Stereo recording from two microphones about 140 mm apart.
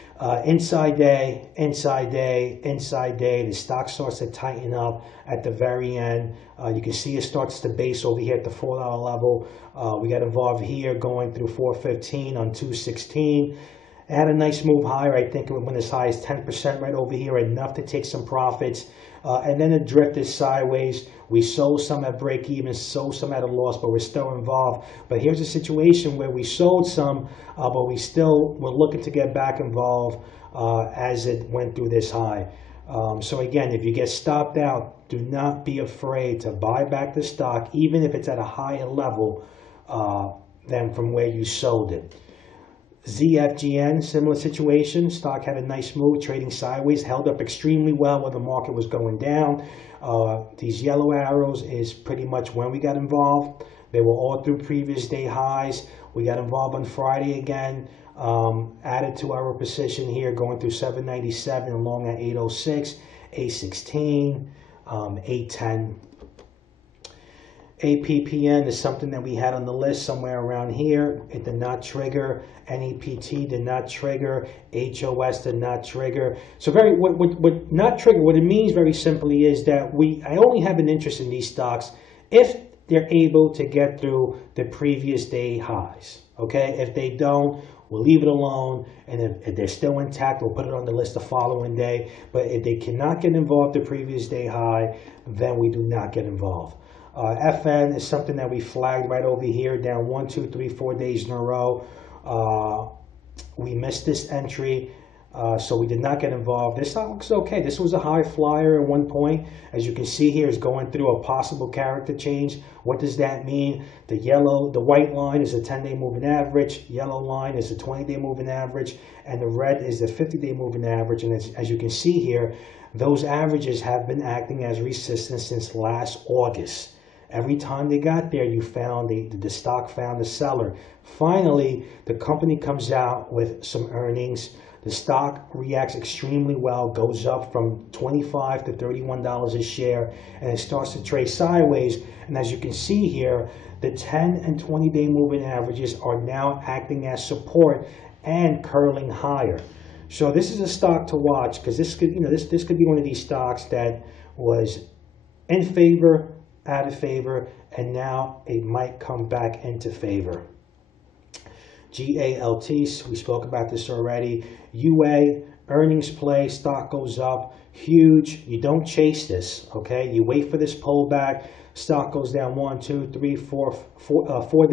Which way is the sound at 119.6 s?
5° right (ahead or behind).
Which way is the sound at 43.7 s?
Centre (ahead or behind).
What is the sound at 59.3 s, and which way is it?
A man's voice, 20° right (ahead or behind).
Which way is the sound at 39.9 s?
5° right (ahead or behind).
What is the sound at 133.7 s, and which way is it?
Speech, 10° right (ahead or behind).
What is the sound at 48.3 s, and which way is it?
A man's voice, 25° right (ahead or behind).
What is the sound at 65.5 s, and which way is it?
Speech, centre (ahead or behind).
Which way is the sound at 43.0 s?
Centre (ahead or behind).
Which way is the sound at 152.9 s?
Centre (ahead or behind).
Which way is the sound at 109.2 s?
Centre (ahead or behind).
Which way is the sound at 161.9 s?
Centre (ahead or behind).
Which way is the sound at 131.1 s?
Centre (ahead or behind).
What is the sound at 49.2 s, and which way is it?
Speech, 5° right (ahead or behind).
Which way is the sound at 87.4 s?
Centre (ahead or behind).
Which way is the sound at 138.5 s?
Centre (ahead or behind).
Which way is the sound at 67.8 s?
Centre (ahead or behind).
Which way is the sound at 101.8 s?
5° right (ahead or behind).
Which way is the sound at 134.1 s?
Centre (ahead or behind).